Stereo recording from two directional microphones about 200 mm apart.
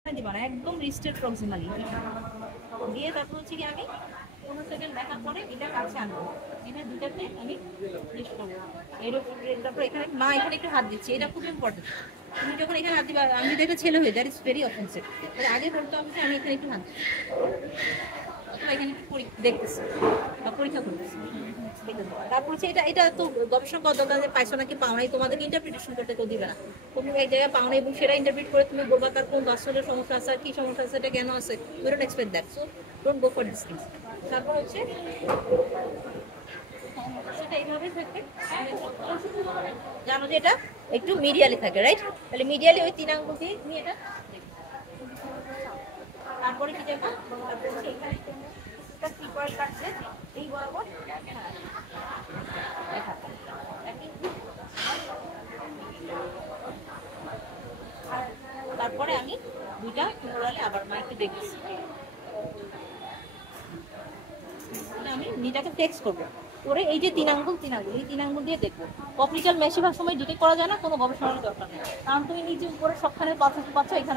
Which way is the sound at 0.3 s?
35° right (ahead or behind).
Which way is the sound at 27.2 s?
45° right (ahead or behind).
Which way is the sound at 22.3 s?
40° right (ahead or behind).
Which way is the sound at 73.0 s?
20° right (ahead or behind).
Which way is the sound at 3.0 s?
35° right (ahead or behind).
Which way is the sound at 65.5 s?
30° right (ahead or behind).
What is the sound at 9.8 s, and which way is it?
A woman's voice, 45° right (ahead or behind).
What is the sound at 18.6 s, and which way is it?
A woman's voice, 50° right (ahead or behind).